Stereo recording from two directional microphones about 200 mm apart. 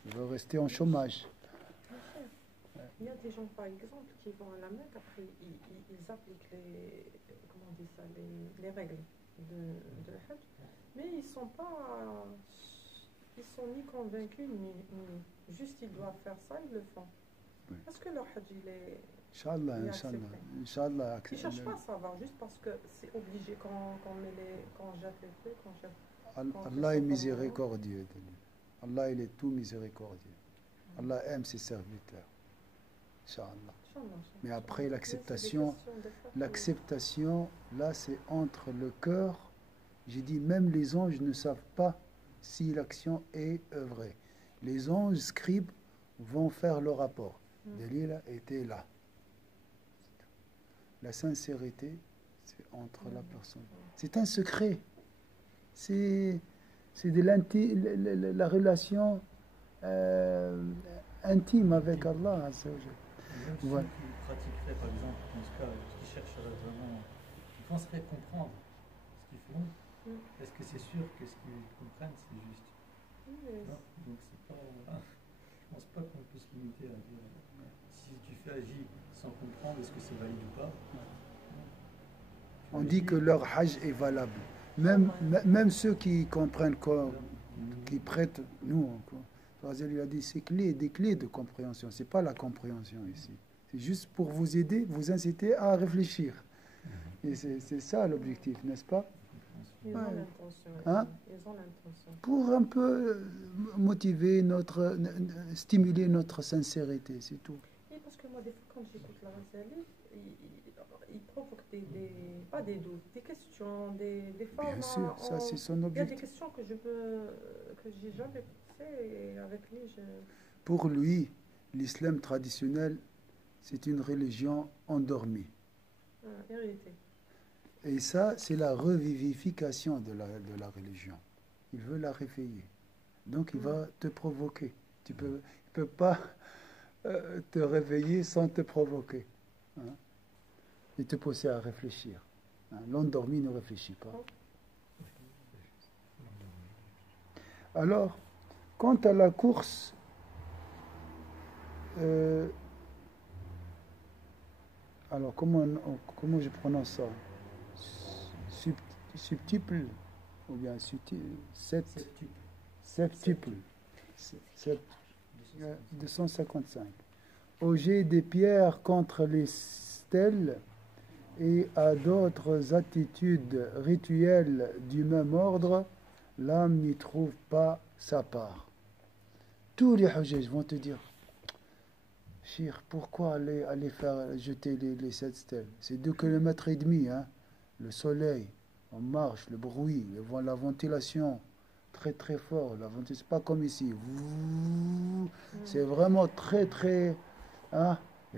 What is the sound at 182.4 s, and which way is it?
Speech, 5° right (ahead or behind).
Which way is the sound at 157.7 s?
15° right (ahead or behind).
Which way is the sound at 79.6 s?
50° right (ahead or behind).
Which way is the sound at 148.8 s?
15° right (ahead or behind).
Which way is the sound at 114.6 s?
5° left (ahead or behind).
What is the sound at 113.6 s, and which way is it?
Speech, 10° right (ahead or behind).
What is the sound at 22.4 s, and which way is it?
Speech, 10° right (ahead or behind).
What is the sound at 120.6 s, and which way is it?
Speech, centre (ahead or behind).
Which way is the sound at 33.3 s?
Centre (ahead or behind).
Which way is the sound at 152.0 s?
15° right (ahead or behind).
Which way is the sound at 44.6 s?
Centre (ahead or behind).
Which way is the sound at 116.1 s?
15° right (ahead or behind).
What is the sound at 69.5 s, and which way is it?
Speech, 45° right (ahead or behind).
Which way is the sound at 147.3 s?
5° right (ahead or behind).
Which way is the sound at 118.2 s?
10° right (ahead or behind).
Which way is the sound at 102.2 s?
Centre (ahead or behind).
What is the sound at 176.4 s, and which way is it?
Speech, 10° right (ahead or behind).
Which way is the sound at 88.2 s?
Centre (ahead or behind).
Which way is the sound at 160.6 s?
10° right (ahead or behind).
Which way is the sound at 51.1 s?
Centre (ahead or behind).